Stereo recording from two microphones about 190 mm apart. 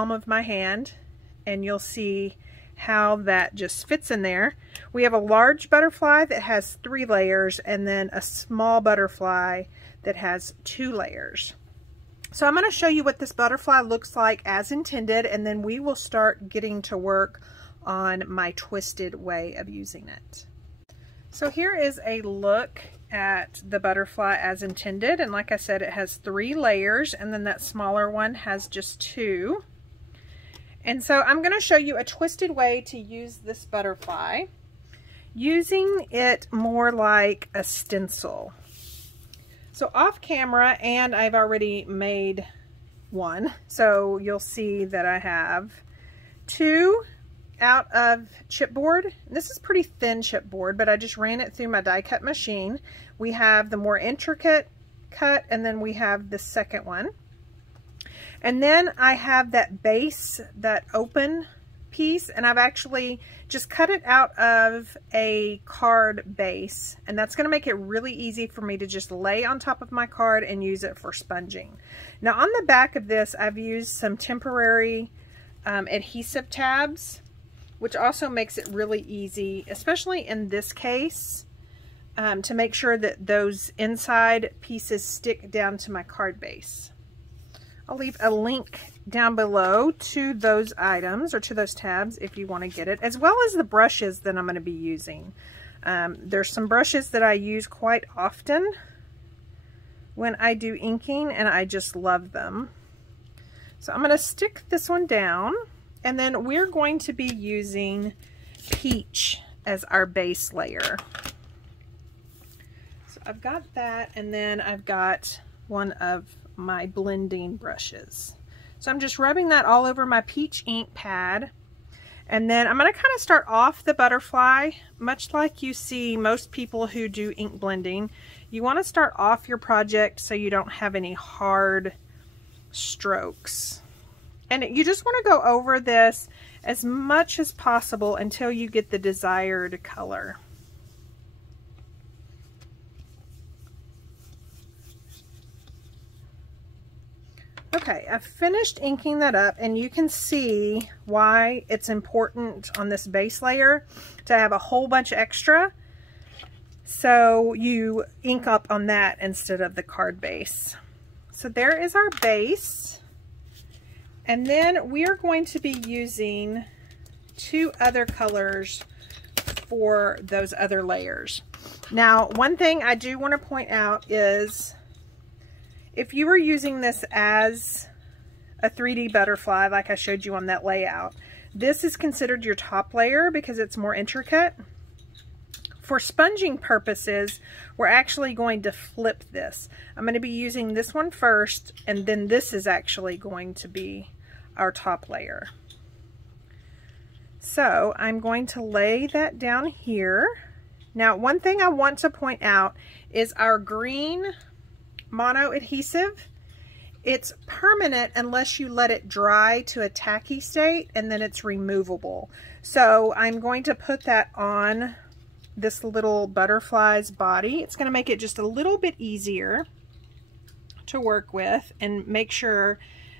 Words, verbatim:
palm of my hand, and you'll see how that just fits in there. We have a large butterfly that has three layers and then a small butterfly that has two layers. So I'm going to show you what this butterfly looks like as intended, and then we will start getting to work on my twisted way of using it. So here is a look at the butterfly as intended, and like I said, it has three layers, and then that smaller one has just two. And so I'm going to show you a twisted way to use this butterfly, using it more like a stencil. So off camera, and I've already made one, so you'll see that I have two out of chipboard. This is pretty thin chipboard, but I just ran it through my die cut machine. We have the more intricate cut, and then we have the second one. And then I have that base, that open piece, and I've actually just cut it out of a card base, and that's going to make it really easy for me to just lay on top of my card and use it for sponging. Now on the back of this, I've used some temporary um, adhesive tabs, which also makes it really easy, especially in this case, um, to make sure that those inside pieces stick down to my card base. I'll leave a link down below to those items, or to those tabs, if you want to get it, as well as the brushes that I'm going to be using. Um, there's some brushes that I use quite often when I do inking, and I just love them. So I'm going to stick this one down, and then we're going to be using peach as our base layer. So I've got that, and then I've got one of my blending brushes. So I'm just rubbing that all over my peach ink pad, and then I'm going to kind of start off the butterfly, much like you see most people who do ink blending. You want to start off your project so you don't have any hard strokes, and you just want to go over this as much as possible until you get the desired color. Okay, I've finished inking that up, and you can see why it's important on this base layer to have a whole bunch extra, so you ink up on that instead of the card base. So there is our base, and then we are going to be using two other colors for those other layers. Now, one thing I do want to point out is, if you were using this as a three D butterfly, like I showed you on that layout, this is considered your top layer because it's more intricate. For sponging purposes, we're actually going to flip this. I'm going to be using this one first, and then this is actually going to be our top layer. So I'm going to lay that down here. Now, one thing I want to point out is our green mono adhesive. It's permanent unless you let it dry to a tacky state, and then it's removable. So I'm going to put that on this little butterfly's body. It's going to make it just a little bit easier to work with and make sure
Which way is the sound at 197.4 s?
10° right (ahead or behind).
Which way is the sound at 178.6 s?
15° right (ahead or behind).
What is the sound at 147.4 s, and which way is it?
Speech, 20° right (ahead or behind).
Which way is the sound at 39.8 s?
30° right (ahead or behind).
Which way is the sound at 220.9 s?
40° right (ahead or behind).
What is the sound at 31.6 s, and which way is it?
A woman's voice, 25° right (ahead or behind).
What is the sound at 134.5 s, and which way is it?
A woman's voice, 10° left (ahead or behind).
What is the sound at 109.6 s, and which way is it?
A woman's voice, 10° right (ahead or behind).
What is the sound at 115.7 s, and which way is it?
Speech, 20° left (ahead or behind).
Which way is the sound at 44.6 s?
10° right (ahead or behind).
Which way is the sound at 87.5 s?
15° right (ahead or behind).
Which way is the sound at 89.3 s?
15° right (ahead or behind).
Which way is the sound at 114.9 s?
20° right (ahead or behind).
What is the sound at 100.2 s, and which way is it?
A woman's voice, 10° right (ahead or behind).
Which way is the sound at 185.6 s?
10° right (ahead or behind).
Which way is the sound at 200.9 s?
15° right (ahead or behind).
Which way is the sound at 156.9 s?
10° right (ahead or behind).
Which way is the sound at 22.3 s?
10° right (ahead or behind).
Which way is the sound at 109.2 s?
35° right (ahead or behind).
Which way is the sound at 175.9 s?
15° right (ahead or behind).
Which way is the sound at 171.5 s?
20° left (ahead or behind).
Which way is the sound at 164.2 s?
55° right (ahead or behind).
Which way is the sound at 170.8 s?
25° right (ahead or behind).